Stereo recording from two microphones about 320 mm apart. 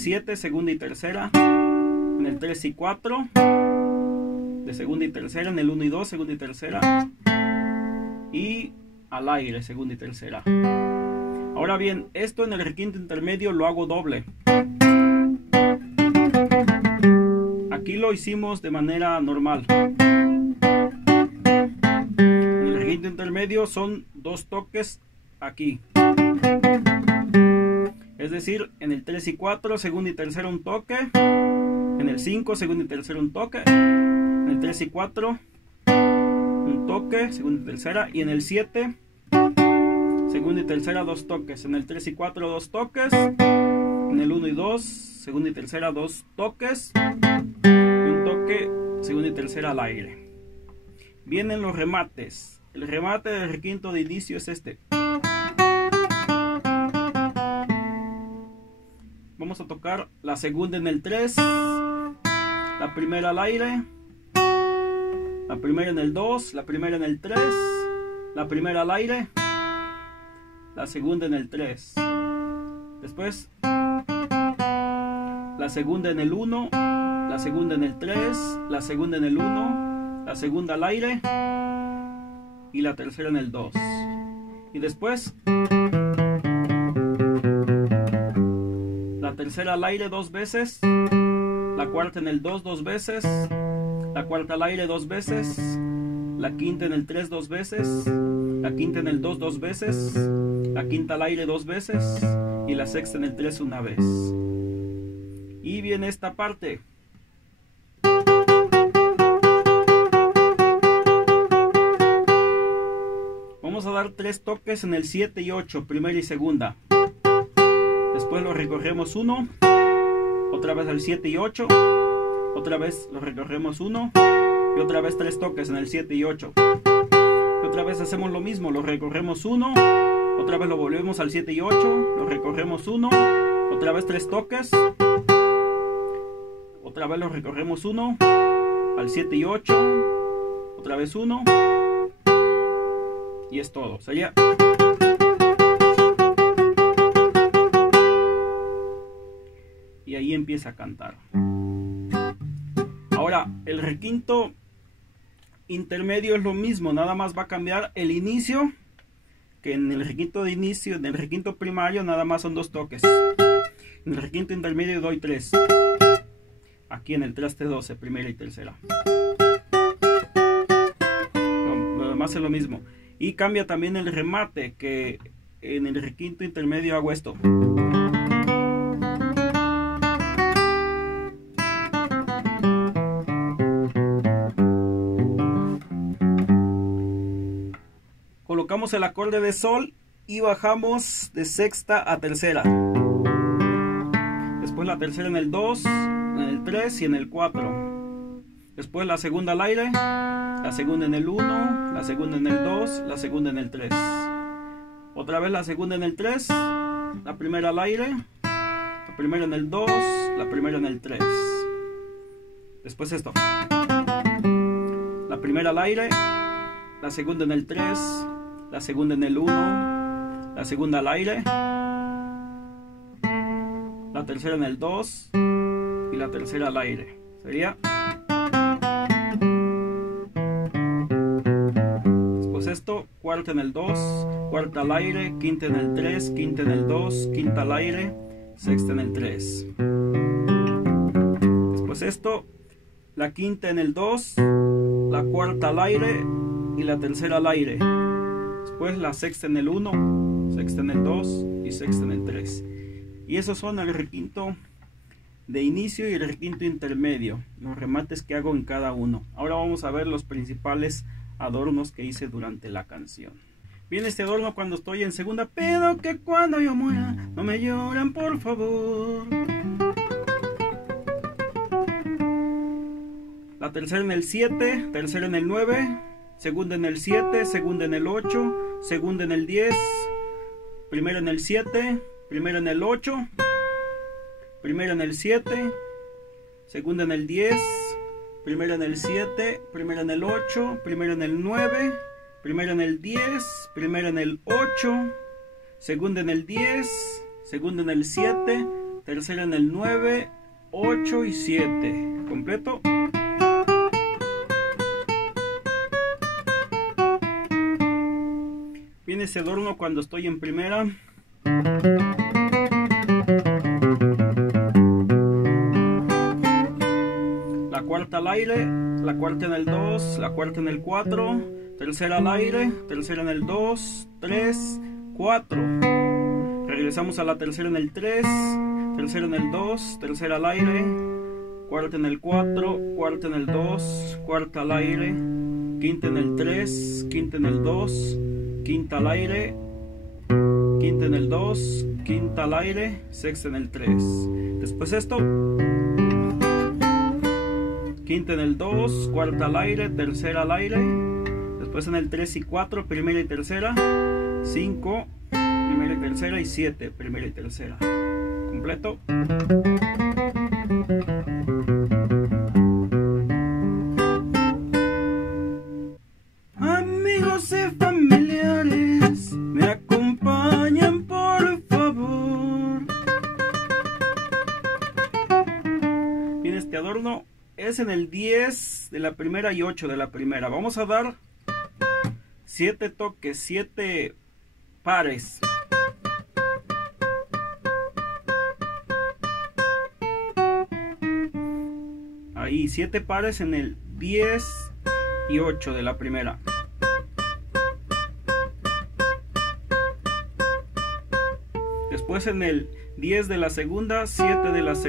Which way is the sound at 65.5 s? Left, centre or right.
Centre.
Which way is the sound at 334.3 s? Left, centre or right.
Centre.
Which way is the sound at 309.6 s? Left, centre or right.
Centre.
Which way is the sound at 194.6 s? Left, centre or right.
Centre.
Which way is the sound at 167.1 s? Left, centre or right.
Centre.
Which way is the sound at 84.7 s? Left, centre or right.
Centre.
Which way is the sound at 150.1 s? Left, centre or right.
Centre.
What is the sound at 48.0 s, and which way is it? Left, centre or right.
Music, centre.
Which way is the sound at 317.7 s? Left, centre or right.
Centre.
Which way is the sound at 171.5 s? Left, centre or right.
Centre.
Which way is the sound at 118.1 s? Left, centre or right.
Centre.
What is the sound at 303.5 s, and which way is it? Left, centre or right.
Music, centre.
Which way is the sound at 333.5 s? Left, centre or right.
Centre.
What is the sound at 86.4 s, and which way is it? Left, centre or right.
Music, centre.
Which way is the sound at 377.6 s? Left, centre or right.
Centre.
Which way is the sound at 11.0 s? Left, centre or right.
Centre.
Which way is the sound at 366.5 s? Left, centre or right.
Centre.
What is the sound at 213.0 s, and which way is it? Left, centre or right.
Speech, centre.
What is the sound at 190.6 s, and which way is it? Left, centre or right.
Speech, centre.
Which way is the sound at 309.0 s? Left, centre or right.
Centre.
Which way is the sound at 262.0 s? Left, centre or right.
Centre.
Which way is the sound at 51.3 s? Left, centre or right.
Centre.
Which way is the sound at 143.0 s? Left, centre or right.
Centre.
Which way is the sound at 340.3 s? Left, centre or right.
Centre.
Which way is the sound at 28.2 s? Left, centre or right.
Centre.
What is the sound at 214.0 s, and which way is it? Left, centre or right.
Music, centre.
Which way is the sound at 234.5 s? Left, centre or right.
Centre.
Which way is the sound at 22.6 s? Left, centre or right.
Centre.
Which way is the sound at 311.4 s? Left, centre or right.
Centre.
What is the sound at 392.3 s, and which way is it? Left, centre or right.
Speech, centre.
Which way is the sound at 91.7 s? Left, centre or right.
Centre.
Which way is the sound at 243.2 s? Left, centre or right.
Centre.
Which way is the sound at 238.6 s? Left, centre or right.
Centre.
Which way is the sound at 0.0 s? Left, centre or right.
Centre.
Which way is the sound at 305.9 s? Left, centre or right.
Centre.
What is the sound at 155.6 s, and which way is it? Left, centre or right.
Speech, centre.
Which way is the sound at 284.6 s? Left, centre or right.
Centre.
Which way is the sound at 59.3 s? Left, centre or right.
Centre.